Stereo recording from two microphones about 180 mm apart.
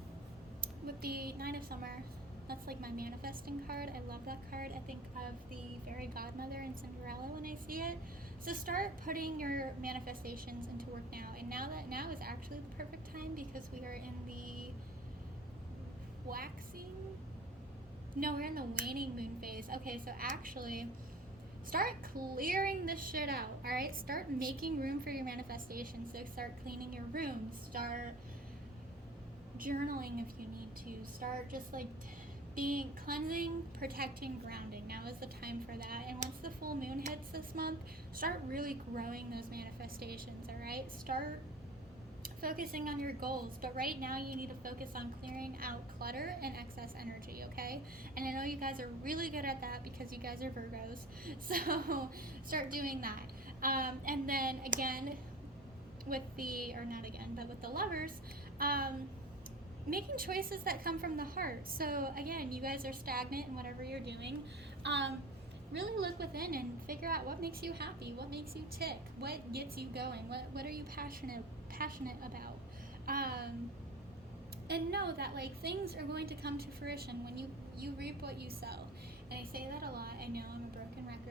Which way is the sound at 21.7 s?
55° right (ahead or behind).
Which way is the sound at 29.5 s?
50° right (ahead or behind).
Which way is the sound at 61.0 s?
55° right (ahead or behind).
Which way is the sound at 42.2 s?
55° right (ahead or behind).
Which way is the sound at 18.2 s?
55° right (ahead or behind).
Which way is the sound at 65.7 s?
65° right (ahead or behind).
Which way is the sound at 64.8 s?
85° right.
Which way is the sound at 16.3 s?
55° right (ahead or behind).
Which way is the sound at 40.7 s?
55° right (ahead or behind).